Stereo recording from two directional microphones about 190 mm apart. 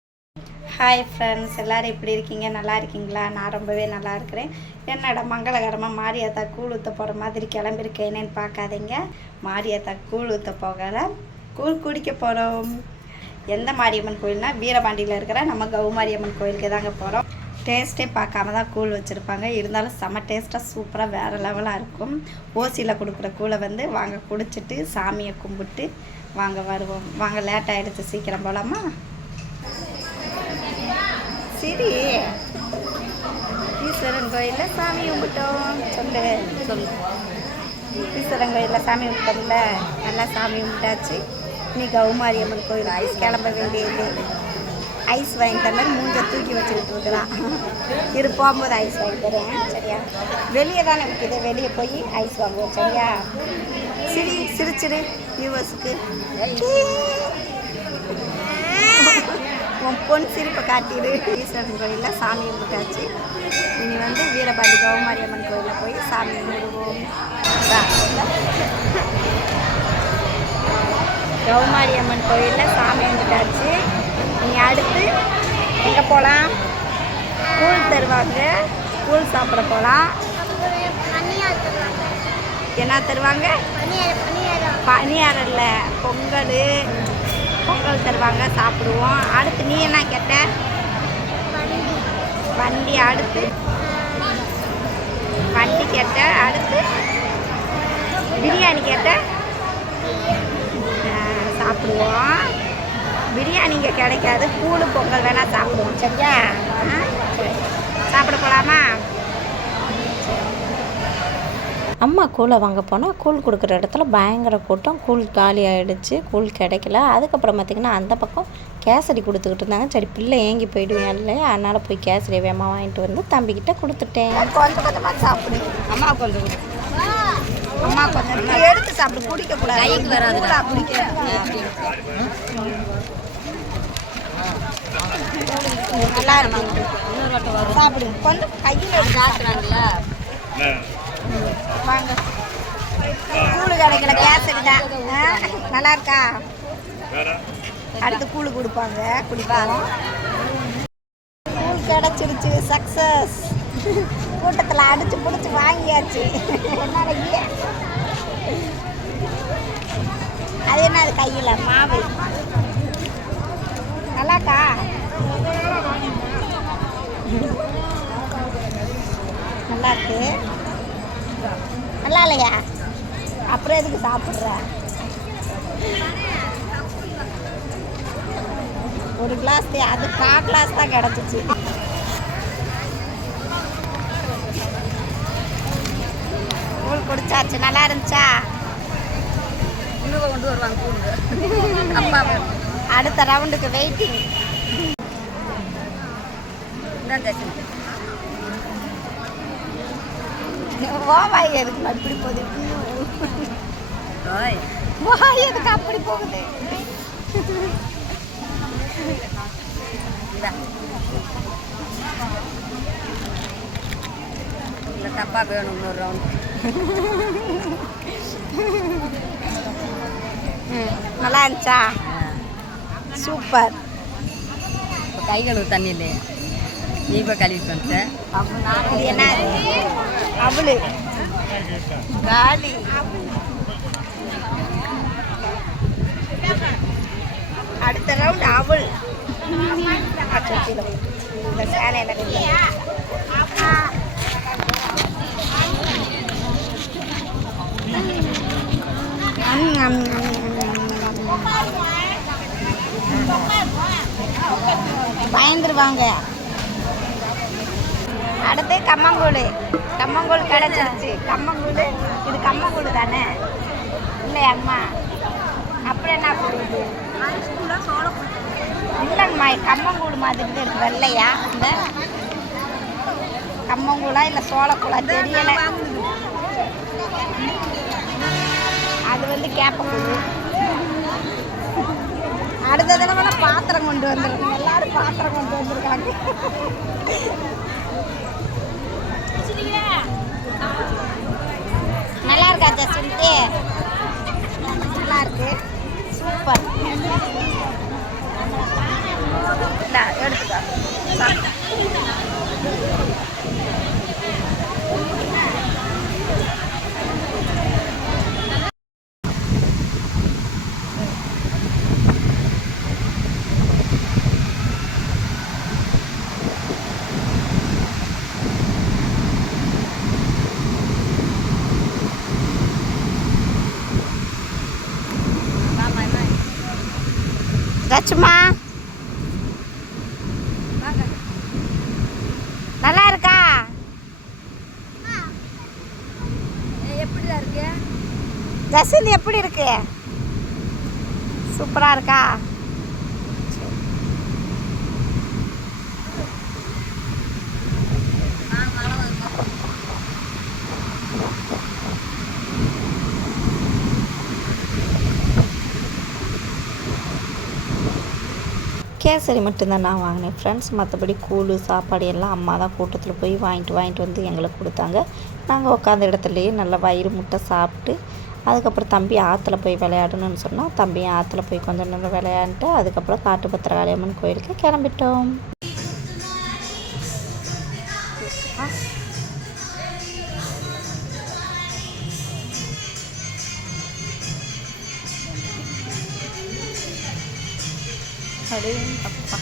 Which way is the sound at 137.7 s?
30° left (ahead or behind).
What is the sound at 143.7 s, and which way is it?
Speech, 20° left (ahead or behind).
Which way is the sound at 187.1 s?
15° left (ahead or behind).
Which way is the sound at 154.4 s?
20° left (ahead or behind).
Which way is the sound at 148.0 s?
10° left (ahead or behind).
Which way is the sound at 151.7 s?
25° left (ahead or behind).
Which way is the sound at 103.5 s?
10° left (ahead or behind).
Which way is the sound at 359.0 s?
40° right (ahead or behind).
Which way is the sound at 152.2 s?
25° left (ahead or behind).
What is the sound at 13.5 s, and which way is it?
A woman's voice, 20° left (ahead or behind).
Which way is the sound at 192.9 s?
15° left (ahead or behind).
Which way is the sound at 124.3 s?
20° left (ahead or behind).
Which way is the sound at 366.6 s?
40° right (ahead or behind).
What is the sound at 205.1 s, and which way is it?
Speech, 20° left (ahead or behind).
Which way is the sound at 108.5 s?
10° left (ahead or behind).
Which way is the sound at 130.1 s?
30° left (ahead or behind).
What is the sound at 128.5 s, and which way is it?
Speech, 15° left (ahead or behind).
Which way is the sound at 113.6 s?
45° right (ahead or behind).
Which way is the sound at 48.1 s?
15° left (ahead or behind).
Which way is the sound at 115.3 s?
45° right (ahead or behind).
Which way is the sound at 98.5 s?
10° left (ahead or behind).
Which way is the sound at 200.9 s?
15° left (ahead or behind).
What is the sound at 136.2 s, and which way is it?
Speech, 15° left (ahead or behind).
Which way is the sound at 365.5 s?
35° right (ahead or behind).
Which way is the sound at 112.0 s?
45° right (ahead or behind).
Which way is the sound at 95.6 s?
5° left (ahead or behind).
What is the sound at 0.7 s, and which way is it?
A woman's voice, 20° left (ahead or behind).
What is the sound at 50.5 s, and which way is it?
Speech, 10° left (ahead or behind).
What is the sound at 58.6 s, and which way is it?
Baby cry, 10° left (ahead or behind).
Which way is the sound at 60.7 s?
15° left (ahead or behind).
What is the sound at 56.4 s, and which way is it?
Speech, 15° left (ahead or behind).